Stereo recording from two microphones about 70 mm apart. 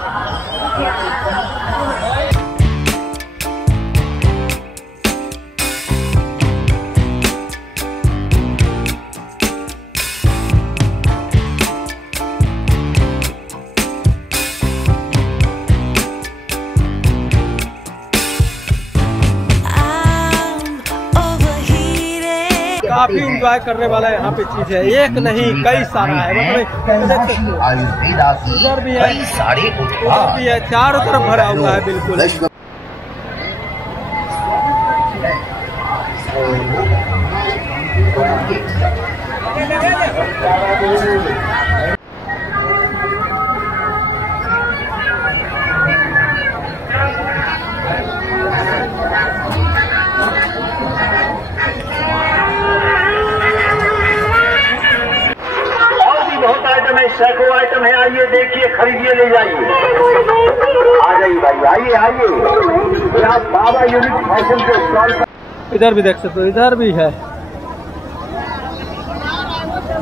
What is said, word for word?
काफी इंजॉय करने वाला यहाँ पे चीज है, एक नहीं कई सारा है, मतलब इधर भी है उधर भी है, चारों तरफ भरा हुआ है बिल्कुल। सैकड़ों आइटम है, आइए देखिए, खरीदिए, ले जाइए, आ जाइए भाई, आइए आइए। आप बाबा यूनिक फैशन के स्टॉल पर इधर भी देख सकते हो, इधर भी है।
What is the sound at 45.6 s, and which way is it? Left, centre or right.
Music, right.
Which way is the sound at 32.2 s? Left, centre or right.
Right.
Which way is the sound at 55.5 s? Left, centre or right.
Right.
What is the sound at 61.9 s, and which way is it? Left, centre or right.
Speech, centre.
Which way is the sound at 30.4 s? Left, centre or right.
Centre.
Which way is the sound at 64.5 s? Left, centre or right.
Left.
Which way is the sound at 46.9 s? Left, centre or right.
Right.